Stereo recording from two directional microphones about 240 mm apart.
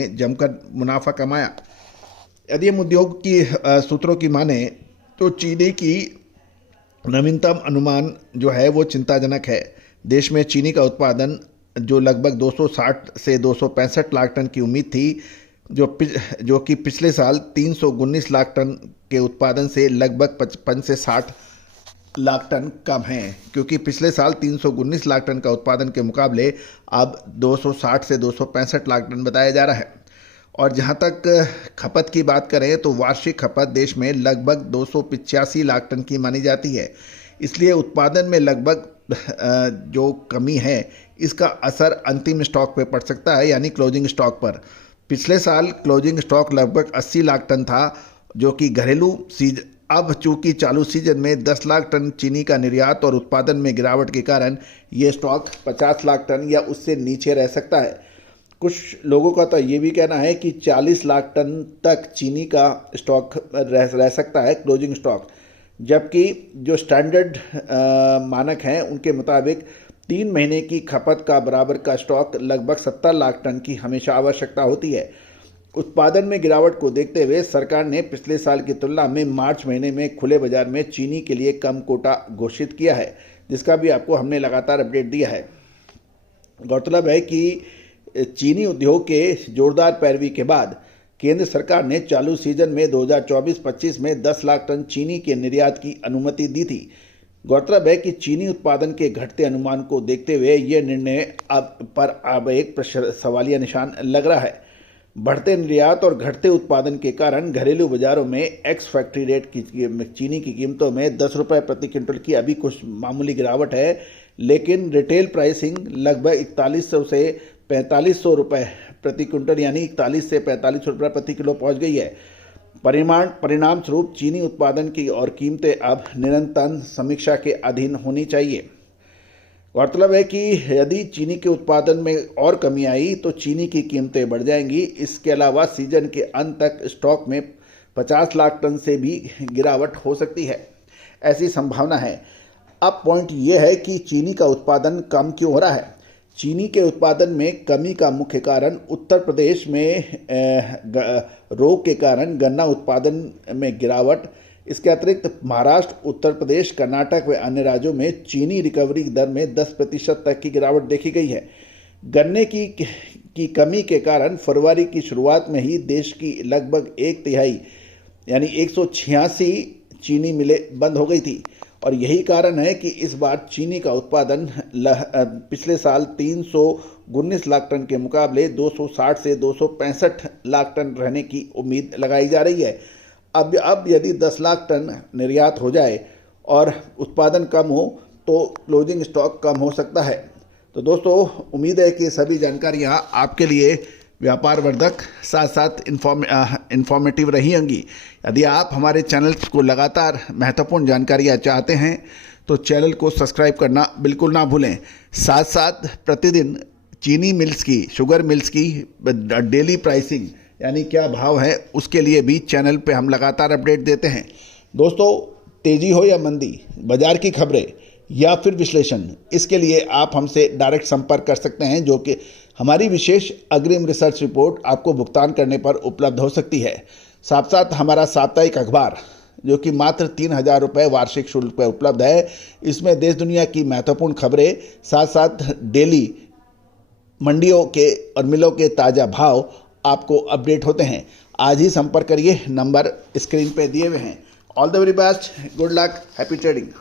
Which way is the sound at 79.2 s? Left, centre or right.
Left.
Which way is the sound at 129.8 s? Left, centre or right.
Left.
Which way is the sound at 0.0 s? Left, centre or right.
Left.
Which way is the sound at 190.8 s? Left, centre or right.
Left.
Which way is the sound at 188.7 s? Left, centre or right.
Centre.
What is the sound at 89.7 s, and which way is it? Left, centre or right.
Speech, left.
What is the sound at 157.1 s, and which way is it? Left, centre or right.
Speech, left.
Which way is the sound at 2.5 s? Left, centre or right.
Left.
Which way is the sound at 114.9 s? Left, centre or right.
Left.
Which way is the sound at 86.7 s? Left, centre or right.
Left.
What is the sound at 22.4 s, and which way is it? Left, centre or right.
A man's voice, left.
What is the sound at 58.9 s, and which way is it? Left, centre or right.
Speech, left.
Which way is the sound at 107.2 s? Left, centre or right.
Left.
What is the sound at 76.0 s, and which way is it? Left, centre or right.
Speech, centre.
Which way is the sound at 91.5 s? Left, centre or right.
Left.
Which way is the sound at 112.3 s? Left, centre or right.
Left.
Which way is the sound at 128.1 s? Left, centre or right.
Left.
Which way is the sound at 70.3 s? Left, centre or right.
Centre.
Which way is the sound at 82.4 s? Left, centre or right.
Left.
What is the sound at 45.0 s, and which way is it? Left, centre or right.
Speech, left.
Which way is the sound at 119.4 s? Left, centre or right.
Left.